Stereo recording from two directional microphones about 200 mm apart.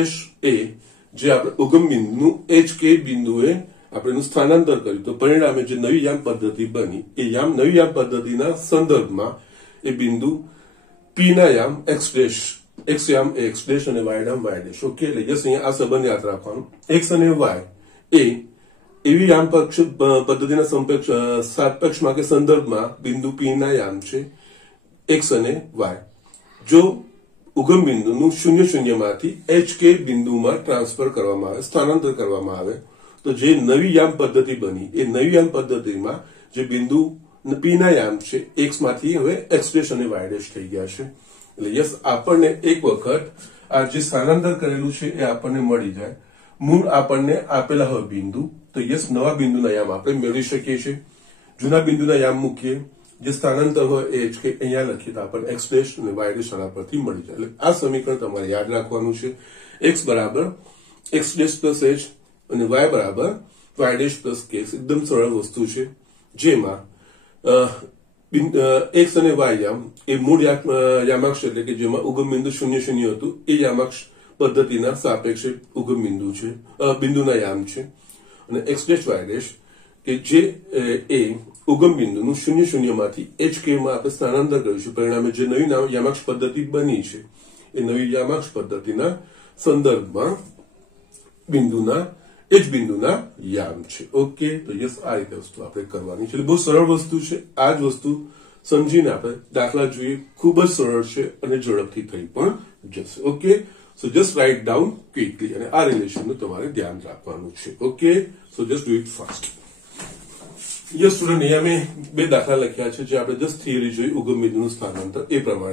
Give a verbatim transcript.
એ જે આપણે ઉગમ બિંદુનું એચ કે બિંદુએ આપણે સ્થાનાંતર કર્યું તો પરિણામે જે નવી યામ પદ્ધતિ બની એ યામ નવી યામ પદ્ધતિના સંદર્ભમાં એ બિંદુ પી ના યામ એક્સ ડેશ એક્સ યામ એક્સ ડેશ અને વાય યામ વાય ડેશ ઓકે એટલે જસ્ટ અહીંયા આ સંબંધ યાદ રાખવાનો એક્સ અને વાય એ એવી યામ પદ્ધતિના સંપેક્ષ સાપેક્ષમાં કે સંદર્ભમાં બિંદુ પી ના યામ છે એક્સ અને વાય જો ઉગમ બિંદુનું શૂન્ય શૂન્યમાંથી એચ કે બિંદુમાં ટ્રાન્સફર કરવામાં આવે સ્થાનાંતર કરવામાં આવે તો જે નવી યામ પદ્ધતિ બની એ નવી યામ પદ્ધતિમાં જે બિંદુ પી ના યામ છે એક્સ માંથી હવે એક્સ ડેશ અને વાય ડેશ થઈ ગયા છે એટલે યસ આપણને એક વખત આ જે સ્થાનાંતર કરેલું છે એ આપણને મળી જાય મૂળ આપણને આપેલા હોય બિંદુ તો યસ નવા બિંદુના યામ આપણે મેળવી શકીએ છીએ જૂના બિંદુના યામ મૂકીએ જે સ્થાનાંતર હોય એ જ કે અહીંયા લખીએ તો આપણને એક્સ ડેશ અને વાય ડેશ આના પરથી મળી જાય એટલે આ સમીકરણ તમારે યાદ રાખવાનું છે એક્સ બરાબર એક્સ ડેશ પ્લસ એચ અને વાય બરાબર વાય ડેશ પ્લસ કે એકદમ સરળ વસ્તુ છે જેમાં એક્સ અને વાય યામ એ મૂળ યામાક્ષ એટલે કે જેમાં ઉગમ બિંદુ શૂન્ય શૂન્ય હતું એ યામાક્ષ પદ્ધતિના સાપેક્ષે ઉગમ બિંદુ છે બિંદુના યામ છે અને એક્સ ડેશ વાય ડેશ કે જે એ ઉગમ બિંદુનું શૂન્ય શૂન્યમાંથી એચ કે માં આપણે સ્થાનાંતર કર્યું છે પરિણામે જે નવી યામાક્ષ પદ્ધતિ બની છે એ નવી યામાક્ષ પદ્ધતિના સંદર્ભમાં બિંદુના એ જ બિંદુના યામ છે ઓકે તો યસ આ રીતે વસ્તુ આપણે કરવાની છે બહુ સરળ વસ્તુ છે આ જ વસ્તુ સમજીને આપણે દાખલા જોઈએ ખૂબ જ સરળ છે અને ઝડપથી થઈ પણ જશે okay so just write down quickly અને આ રિલેશનનું તમારે ધ્યાન રાખવાનું છે okay so just do it fast yes student અહીંયા મેં બે દાખલા લખ્યા છે જે આપણે જસ્ટ થિયરી જોઈ ઉગમ બિંદુનું સ્થાનાંતર એ પ્રમાણે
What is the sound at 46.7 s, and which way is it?
Speech, 15° right (ahead or behind).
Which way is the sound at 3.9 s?
25° right (ahead or behind).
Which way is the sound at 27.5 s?
20° right (ahead or behind).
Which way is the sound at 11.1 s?
25° right (ahead or behind).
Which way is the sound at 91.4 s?
20° right (ahead or behind).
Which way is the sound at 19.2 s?
20° right (ahead or behind).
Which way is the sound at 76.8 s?
20° right (ahead or behind).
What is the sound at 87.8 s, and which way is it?
Speech, 20° right (ahead or behind).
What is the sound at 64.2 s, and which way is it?
Speech, 25° right (ahead or behind).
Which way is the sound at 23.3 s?
20° right (ahead or behind).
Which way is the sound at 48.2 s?
15° right (ahead or behind).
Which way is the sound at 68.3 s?
25° right (ahead or behind).